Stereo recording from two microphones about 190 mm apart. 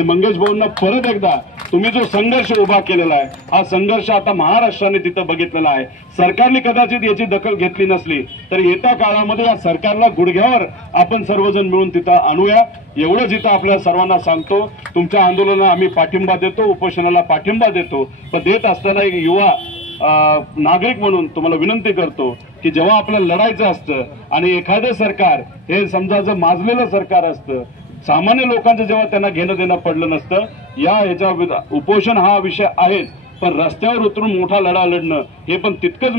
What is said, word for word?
मंगेश भाऊंना परत एकदा तुम्ही जो संघर्ष उभा केलेला आहे हा संघर्ष आता महाराष्ट्राने तिथं बघितलेला आहे। सरकारने कदाचित याची दखल घेतली नसली तर येत्या काळामध्ये या सरकारला गुडघ्यावर आपण सर्वजण मिळून तिथं आणूया एवढंच इथं आपल्या सर्वांना सांगतो। तुमच्या आंदोलनाला आम्ही पाठिंबा देतो, उपोषणाला पाठिंबा देतो, पण देत असताना एक युवा नागरिक म्हणून तुम्हाला विनंती करतो की जेव्हा आपल्याला लढायचं असतं आणि एखादं सरकार हे समजा जर माजलेलं सरकार असतं, सामान्य लोकांचं जेव्हा त्यांना घेणं देणं पडलं नसतं, या ह्याच्या उपोषण हा विषय आहे, पण रस्त्यावर उतरून मोठा लढा लढणं हे पण तितकंच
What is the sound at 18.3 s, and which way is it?
Speech, 40° left (ahead or behind).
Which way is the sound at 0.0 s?
40° left (ahead or behind).